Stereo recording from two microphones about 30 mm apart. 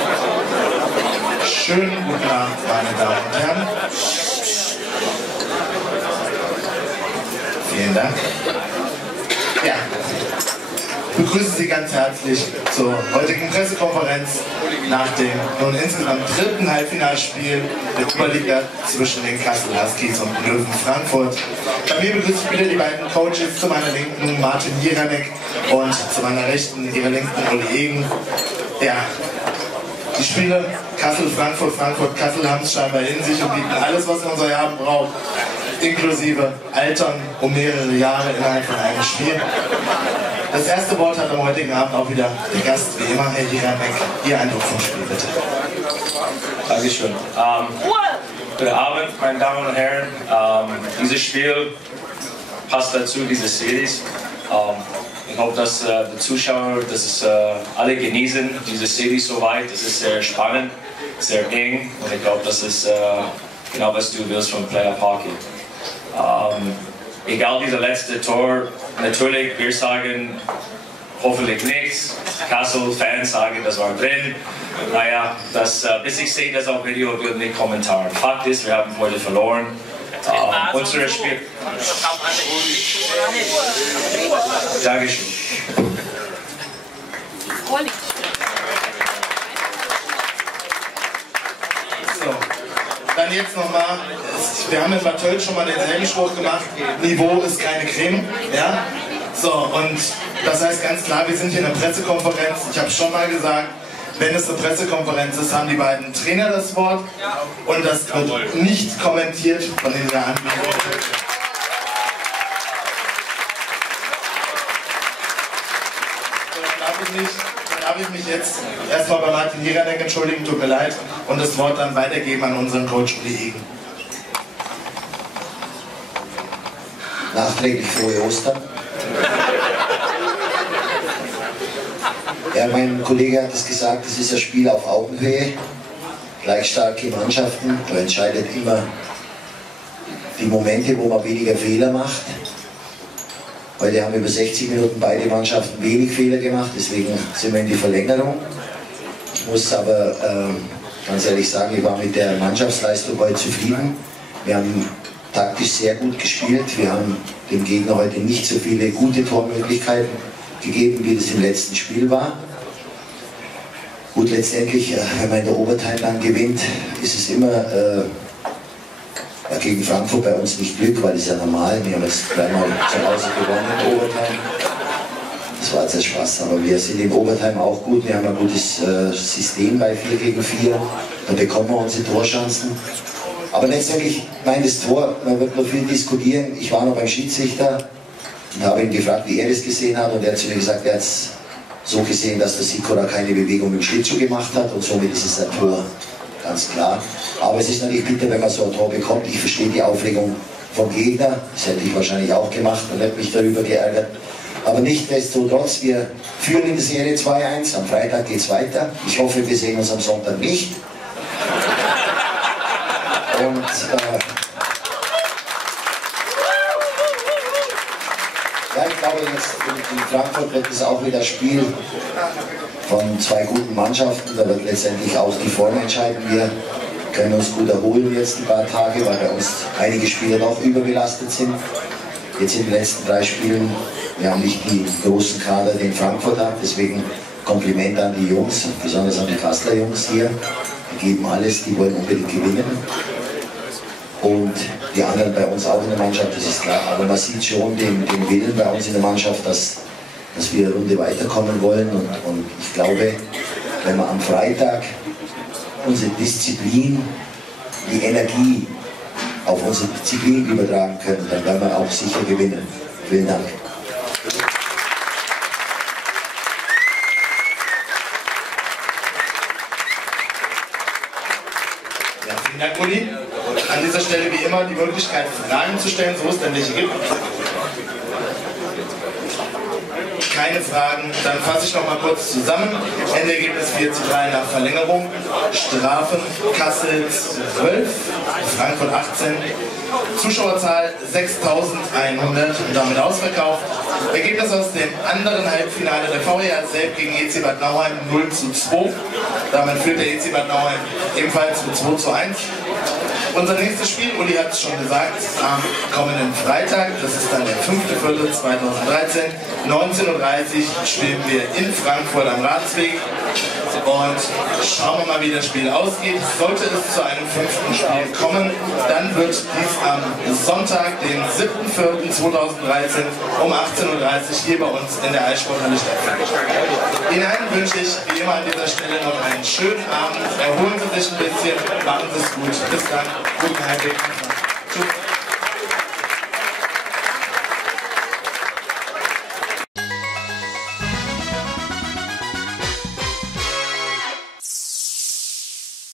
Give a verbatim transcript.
Schönen guten Abend, meine Damen und Herren. Vielen Dank. Ja, ich begrüße Sie ganz herzlich zur heutigen Pressekonferenz nach dem nun insgesamt dritten Halbfinalspiel der Oberliga zwischen den Kassel Huskies und Löwen Frankfurt. Bei mir begrüße ich wieder die beiden Coaches, zu meiner Linken Martin Jiranek und zu meiner Rechten, ihrer Linken Uli Egen. Ja, die Spiele Kassel, Frankfurt, Frankfurt, Kassel haben es scheinbar in sich und bieten alles, was unser Erben braucht, inklusive Altern um mehrere Jahre innerhalb von einem Spiel. Das erste Wort hat am heutigen Abend auch wieder der Gast, wie immer, Herr Jiranek. Ihr Eindruck vom Spiel, bitte. Dankeschön. Um, guten Abend, meine Damen und Herren. Um, dieses Spiel passt dazu, diese Series. Um, ich hoffe, dass uh, die Zuschauer, dass es, uh, alle genießen, diese Series soweit. Es ist sehr spannend, sehr eng und ich glaube, das ist uh, genau, was du willst von Playoff Hockey. Um, egal dieser letzte Tor, natürlich, wir sagen hoffentlich nichts. Kassel-Fans sagen, das war drin. Naja, das, uh, bis ich sehe das auf Video, wird nicht Kommentaren. Fakt ist, wir haben heute verloren. Um, unsere Spiel. Dankeschön. So. Dann jetzt nochmal, wir haben in Bad Tölz schon mal denselben Spruch gemacht, Niveau ist keine Creme, ja? So, und das heißt ganz klar, wir sind hier in einer Pressekonferenz, ich habe schon mal gesagt, wenn es eine Pressekonferenz ist, haben die beiden Trainer das Wort und das wird nicht kommentiert von den Anbietern. Darf ich mich jetzt erstmal bei Martin Jiranek entschuldigen, tut mir leid, und das Wort dann weitergeben an unseren Coach Uli Egen. Nachträglich frohe Ostern. Ja, mein Kollege hat es gesagt, es ist ein Spiel auf Augenhöhe, gleich starke Mannschaften, da entscheidet immer die Momente, wo man weniger Fehler macht. Heute haben über sechzig Minuten beide Mannschaften wenig Fehler gemacht, deswegen sind wir in die Verlängerung. Ich muss aber äh, ganz ehrlich sagen, ich war mit der Mannschaftsleistung heute zufrieden. Wir haben taktisch sehr gut gespielt, wir haben dem Gegner heute nicht so viele gute Tormöglichkeiten gegeben, wie das im letzten Spiel war. Gut, letztendlich, äh, wenn man in der Overtime dann gewinnt, ist es immer äh, gegen Frankfurt bei uns nicht Glück, weil es ja normal, wir haben jetzt dreimal zu Hause gewonnen in Overtime. Das war jetzt ein Spaß, aber wir sind in Overtime auch gut, wir haben ein gutes äh, System bei vier gegen vier, da bekommen wir unsere Torchancen. Aber letztendlich, mein das Tor, man wird noch viel diskutieren, ich war noch beim Schiedsrichter, und habe ihn gefragt, wie er das gesehen hat, und er hat zu mir gesagt, er hat es so gesehen, dass der Sikora keine Bewegung mit dem Schlittschuh gemacht hat, und somit ist es ein Tor, ganz klar. Aber es ist natürlich bitter, wenn man so ein Tor bekommt. Ich verstehe die Aufregung vom Gegner, das hätte ich wahrscheinlich auch gemacht und hätte mich darüber geärgert. Aber nichtsdestotrotz, wir führen in der Serie zwei eins, am Freitag geht es weiter. Ich hoffe, wir sehen uns am Sonntag nicht. Und äh, ja, ich glaube, jetzt in Frankfurt wird es auch wieder Spiel von zwei guten Mannschaften. Da wird letztendlich auch die Form entscheiden. Wir können uns gut erholen jetzt ein paar Tage, weil bei uns einige Spieler noch überbelastet sind. Jetzt in den letzten drei Spielen, wir haben nicht die großen Kader, den Frankfurt hat, deswegen Kompliment an die Jungs, besonders an die Kasseler Jungs hier. Die geben alles, die wollen unbedingt gewinnen. Und die anderen bei uns auch in der Mannschaft, das ist klar. Aber man sieht schon den, den Willen bei uns in der Mannschaft, dass, dass wir eine Runde weiterkommen wollen. Und, und ich glaube, wenn wir am Freitag unsere Disziplin, die Energie auf unsere Disziplin übertragen können, dann werden wir auch sicher gewinnen. Vielen Dank. Ja, vielen Dank, Uli. An dieser Stelle wie immer die Möglichkeit, Fragen zu stellen, so es denn welche gibt. Keine Fragen, dann fasse ich noch mal kurz zusammen. Endergebnis vier zu drei nach Verlängerung. Strafen Kassel zwölf, Frankfurt achtzehn. Zuschauerzahl sechstausendeinhundert und damit ausverkauft. Ergebnis aus dem anderen Halbfinale der V E R selbst gegen E C Bad Nauheim null zu zwei. Damit führt der E C Bad Nauheim ebenfalls mit zwei zu eins. Unser nächstes Spiel, Uli hat es schon gesagt, am kommenden Freitag, das ist dann der fünfte Viertel zweitausenddreizehn, neunzehn Uhr dreißig spielen wir in Frankfurt am Ratsweg. Und schauen wir mal, wie das Spiel ausgeht. Sollte es zu einem fünften Spiel kommen, dann wird dies am Sonntag, den siebten vierten zweitausenddreizehn um achtzehn Uhr dreißig hier bei uns in der Eissporthalle stattfinden. Ihnen allen wünsche ich wie immer an dieser Stelle noch einen schönen Abend. Erholen Sie sich ein bisschen, machen Sie es gut. Bis dann, guten Heimweg. Tschüss.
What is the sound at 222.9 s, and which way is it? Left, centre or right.
Speech, centre.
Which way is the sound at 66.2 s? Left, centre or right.
Centre.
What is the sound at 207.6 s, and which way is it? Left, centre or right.
Speech, centre.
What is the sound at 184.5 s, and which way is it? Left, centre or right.
Speech, centre.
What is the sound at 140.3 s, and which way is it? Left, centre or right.
A man's voice, centre.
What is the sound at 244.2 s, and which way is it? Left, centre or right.
A man's voice, centre.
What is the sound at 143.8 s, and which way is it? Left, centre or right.
A man's voice, centre.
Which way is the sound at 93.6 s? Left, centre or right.
Centre.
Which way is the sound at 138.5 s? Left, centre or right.
Centre.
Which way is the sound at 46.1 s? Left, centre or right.
Centre.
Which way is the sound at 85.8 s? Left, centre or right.
Centre.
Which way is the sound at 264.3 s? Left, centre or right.
Centre.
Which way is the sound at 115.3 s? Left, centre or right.
Centre.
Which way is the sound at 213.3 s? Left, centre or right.
Centre.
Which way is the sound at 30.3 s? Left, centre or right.
Centre.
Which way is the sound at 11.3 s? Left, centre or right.
Centre.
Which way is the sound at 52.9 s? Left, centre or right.
Centre.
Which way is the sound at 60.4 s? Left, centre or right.
Right.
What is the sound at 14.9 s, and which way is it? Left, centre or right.
A man's voice, centre.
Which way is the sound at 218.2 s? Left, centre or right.
Centre.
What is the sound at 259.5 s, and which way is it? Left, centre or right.
A man's voice, centre.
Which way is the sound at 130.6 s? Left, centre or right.
Centre.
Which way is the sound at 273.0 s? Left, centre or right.
Centre.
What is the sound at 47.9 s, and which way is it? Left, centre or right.
A man's voice, centre.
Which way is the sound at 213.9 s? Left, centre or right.
Centre.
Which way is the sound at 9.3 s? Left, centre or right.
Centre.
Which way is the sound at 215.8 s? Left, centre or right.
Centre.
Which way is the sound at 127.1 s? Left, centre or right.
Centre.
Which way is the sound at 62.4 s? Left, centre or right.
Centre.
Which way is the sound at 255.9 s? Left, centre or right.
Centre.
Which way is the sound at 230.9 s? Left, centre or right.
Centre.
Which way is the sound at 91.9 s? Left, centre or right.
Centre.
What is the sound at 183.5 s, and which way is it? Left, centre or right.
A man's voice, centre.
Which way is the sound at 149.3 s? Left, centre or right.
Centre.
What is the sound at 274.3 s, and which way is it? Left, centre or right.
A man's voice, centre.